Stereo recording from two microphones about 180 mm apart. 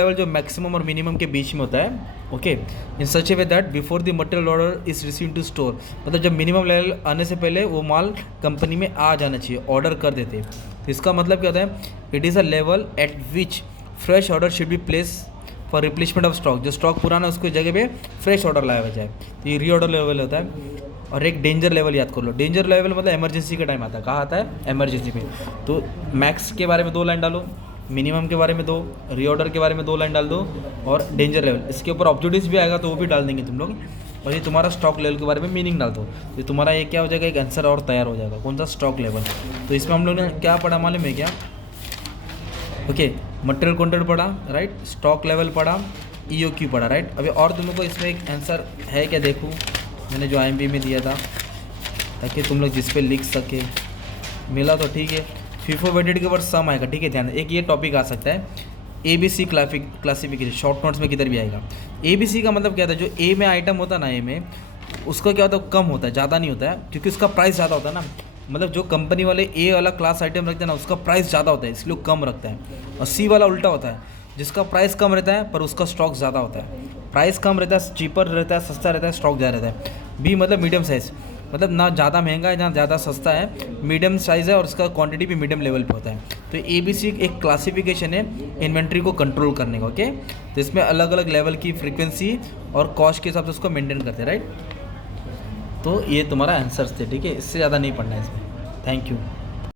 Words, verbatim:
Level जो maximum और minimum के बीच में होता है, okay, in such A way that before the material order is received to store, मतलब जब मिनिमम लेवल आने से पहले वो माल कंपनी में आ जाना चाहिए, ऑर्डर कर देते। तो इसका मतलब क्या होता है, it is a level eight which fresh order should be place for replacement of stock, जो स्टॉक पुराना उसको जगह पे फ्रेश ऑर्डर लाया जाए, तो ये रीऑर्डर लेवल होता है। और एक डेंजर लेवल याद कर लो, डेंजर लेवल मतलब इमरजेंसी के टाइम आता है, कहाँ आता है, इमरजेंसी में। तो मैक्स के बारे में दो लाइन डालो, मिनिमम के बारे में दो, रीऑर्डर के बारे में दो लाइन डाल दो, और डेंजर लेवल, इसके ऊपर ऑब्जेक्टिव्स भी आएगा तो वो भी डाल देंगे तुम लोग, और ये तुम्हारा स्टॉक लेवल के बारे में मीनिंग डाल दो, तो तुम्हारा ये क्या हो जाएगा, एक आंसर और तैयार हो जाएगा, कौन सा, स्टॉक लेवल। तो इसमें हम लोग ने क्या पढ़ा मालूम है क्या, ओके, मटेरियल क्वांटिटी पढ़ा, राइट, स्टॉक लेवल पढ़ा, ई ओ क्यू पढ़ा, राइट। अभी और तुम लोग को इसमें एक आंसर है क्या, देखूँ मैंने जो आई एम पी में दिया था, ताकि तुम लोग जिस पे लिख सके, मिला तो ठीक है। फीफो वेटेड के ऊपर सम आएगा, ठीक है, ध्यान। एक ये टॉपिक आ सकता है, A B C classification, short notes में किधर भी आएगा। ए बी सी का मतलब क्या था, जो ए में आइटम होता है ना, ए में उसका क्या होता है, कम होता है, ज़्यादा नहीं होता है, क्योंकि उसका प्राइस ज़्यादा होता है ना, मतलब जो कंपनी वाले ए वाला क्लास आइटम रखते हैं ना, उसका प्राइस ज़्यादा होता है, इसलिए कम रखता है। और सी वाला उल्टा होता है, जिसका प्राइस कम रहता है पर उसका स्टॉक ज़्यादा होता है, प्राइस कम रहता है, चीपर रहता है, सस्ता रहता है, स्टॉक ज़्यादा रहता है। बी मतलब मीडियम साइज़, मतलब ना ज़्यादा महंगा है ना ज़्यादा सस्ता है, मीडियम साइज़ है और उसका क्वांटिटी भी मीडियम लेवल पे होता है। तो ए बी सी एक क्लासिफिकेशन है इन्वेंट्री को कंट्रोल करने का, ओके। तो इसमें अलग अलग लेवल की फ्रीक्वेंसी और कॉस्ट के हिसाब से उसको मेंटेन करते हैं, राइट। तो ये तुम्हारा आंसर्स थे, ठीक है, इससे ज़्यादा नहीं पढ़ना है इसमें। Thank you.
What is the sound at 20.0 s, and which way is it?
A man's voice, 45° left (ahead or behind).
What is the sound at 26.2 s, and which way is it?
A man's voice, 35° left (ahead or behind).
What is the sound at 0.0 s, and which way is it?
A man's voice, 55° left (ahead or behind).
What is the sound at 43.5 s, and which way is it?
Speech, 55° left (ahead or behind).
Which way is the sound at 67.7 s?
40° left (ahead or behind).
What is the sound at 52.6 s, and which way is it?
Speech, 55° left (ahead or behind).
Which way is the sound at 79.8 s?
55° left (ahead or behind).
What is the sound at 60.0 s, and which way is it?
A man's voice, 50° left (ahead or behind).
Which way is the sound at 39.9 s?
50° left (ahead or behind).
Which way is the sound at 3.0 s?
60° left (ahead or behind).